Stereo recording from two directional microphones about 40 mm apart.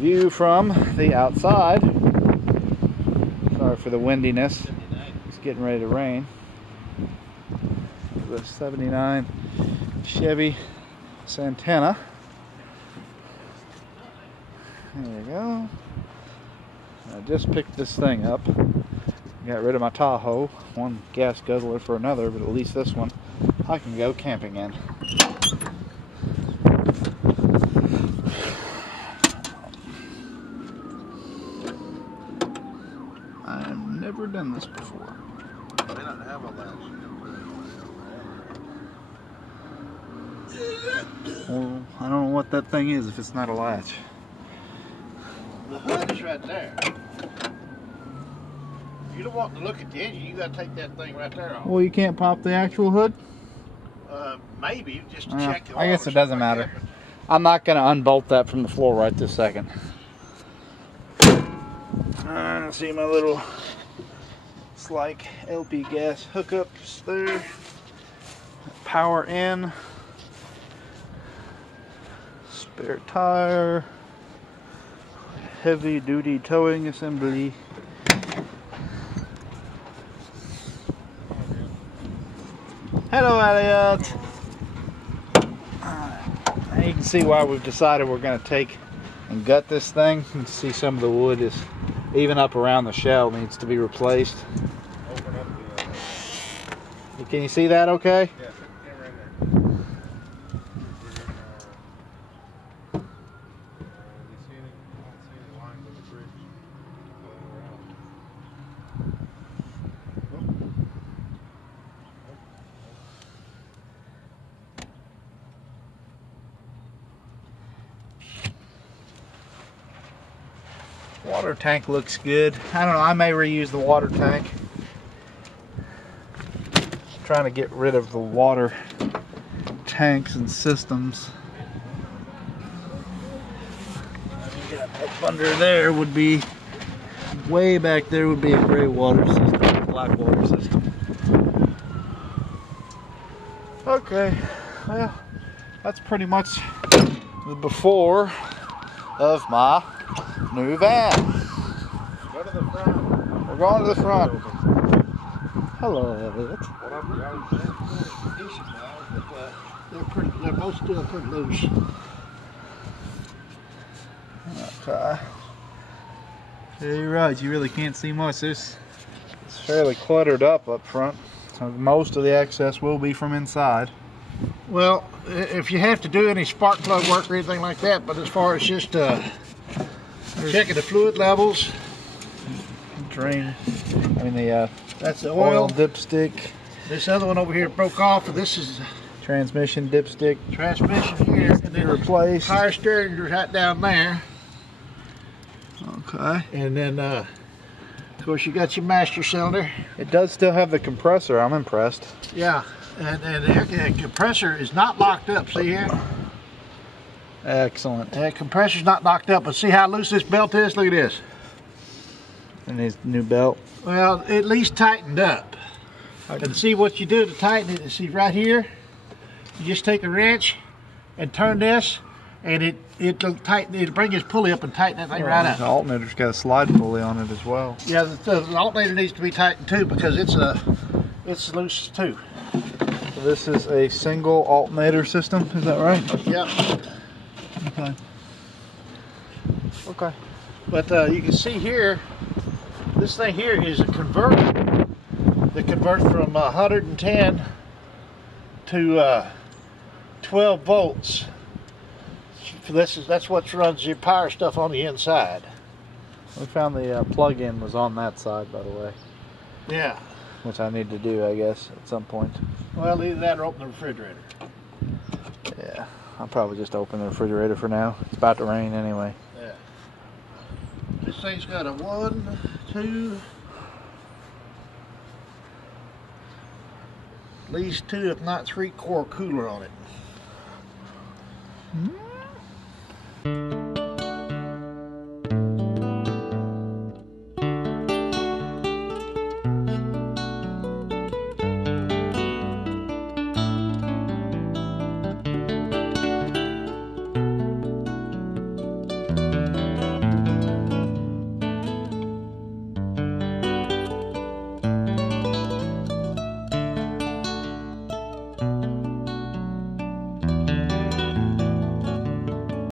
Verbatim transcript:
View from the outside. Sorry for the windiness. It's getting ready to rain. The seventy-nine Chevy Santana. There we go. I just picked this thing up. Got rid of my Tahoe. One gas guzzler for another, but at least this one I can go camping in. I've never done this before. I may not have a latch. Well, I don't know what that thing is if it's not a latch. The hood is right there. If you don't want to look at the engine, you got to take that thing right there off. Well, you can't pop the actual hood? Uh, maybe, just to uh, check the oil. I guess it doesn't matter. Like I'm not going to unbolt that from the floor right this second. Uh, see my little Slike L P gas hookups there. Power in. Spare tire. Heavy duty towing assembly. Hello, Elliot. Now you can see why we've decided we're going to take and gut this thing. You can see some of the wood is even up around the shell, needs to be replaced. Open up the, uh... Can you see that okay? Yeah, camera in there. Water tank looks good. I don't know, I may reuse the water tank. I'm trying to get rid of the water tanks and systems. Up under there would be, way back there would be a gray water system, a black water system. Okay, well, that's pretty much the before of my new van. Go to the front. We're going to the front. Hello, Elliot. What up, guys? They're pretty. They're both still pretty loose. Okay. Hey, right, you really can't see much. This it's fairly cluttered up up front. So most of the access will be from inside. Well, if you have to do any spark plug work or anything like that, but as far as just uh, checking the fluid levels, drain, I mean the uh, that's the oil, oil dipstick. This other one over here broke off, and this is transmission dipstick. Transmission here, and then replaced. Power steering is right down there. Okay. And then, uh, of course, you got your master cylinder. It does still have the compressor. I'm impressed. Yeah, and, and the, the compressor is not locked up. See here? Excellent. The compressor's not locked up, but see how loose this belt is? Look at this. And his new belt. Well, at least tightened up. And see what you do to tighten it. See right here? You just take a wrench and turn this, and it it'll tighten. It'll bring his pulley up and tighten that thing well, right up. The alternator's got a slide pulley on it as well. Yeah, the, the alternator needs to be tightened too because it's a it's loose too. So this is a single alternator system. Is that right? Yeah. Okay. Okay. But uh, you can see here, this thing here is a converter that converts from uh, one hundred ten to uh, twelve volts. This is that's what runs your power stuff on the inside. We found the uh, plug-in was on that side, by the way. Yeah. Which I need to do, I guess, at some point. Well, either that or open the refrigerator. Yeah, I'll probably just open the refrigerator for now. It's about to rain anyway. Yeah. This thing's got a one, two, at least two, if not three, core cooler on it. Mm-hmm.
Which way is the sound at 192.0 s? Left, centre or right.
Right.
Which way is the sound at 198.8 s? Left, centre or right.
Centre.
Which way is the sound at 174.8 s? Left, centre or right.
Centre.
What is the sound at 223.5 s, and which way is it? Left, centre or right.
Speech, right.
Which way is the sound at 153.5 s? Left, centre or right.
Centre.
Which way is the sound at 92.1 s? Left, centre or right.
Left.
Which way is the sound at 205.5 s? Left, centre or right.
Right.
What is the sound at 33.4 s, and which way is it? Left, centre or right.
Emergency vehicle, centre.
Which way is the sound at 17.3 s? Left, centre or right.
Right.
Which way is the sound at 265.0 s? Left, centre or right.
Right.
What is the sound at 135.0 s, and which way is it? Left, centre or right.
Speech, centre.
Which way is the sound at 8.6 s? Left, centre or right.
Right.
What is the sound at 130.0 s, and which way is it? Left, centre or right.
Speech, left.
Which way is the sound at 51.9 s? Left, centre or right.
Right.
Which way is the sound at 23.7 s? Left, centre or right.
Right.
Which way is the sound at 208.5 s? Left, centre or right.
Right.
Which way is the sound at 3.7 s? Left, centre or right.
Right.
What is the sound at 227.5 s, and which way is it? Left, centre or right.
Speech, centre.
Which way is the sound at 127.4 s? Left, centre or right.
Centre.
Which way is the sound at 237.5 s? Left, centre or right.
Centre.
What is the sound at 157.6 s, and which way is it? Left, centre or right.
Emergency vehicle, centre.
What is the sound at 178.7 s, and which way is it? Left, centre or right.
Speech, centre.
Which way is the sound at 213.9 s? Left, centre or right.
Right.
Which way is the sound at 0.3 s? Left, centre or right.
Right.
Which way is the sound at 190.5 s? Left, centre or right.
Centre.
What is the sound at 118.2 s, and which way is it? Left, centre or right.
Vehicle, right.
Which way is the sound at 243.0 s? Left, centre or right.
Centre.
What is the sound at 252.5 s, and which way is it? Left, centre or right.
Speech, right.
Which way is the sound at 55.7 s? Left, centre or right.
Right.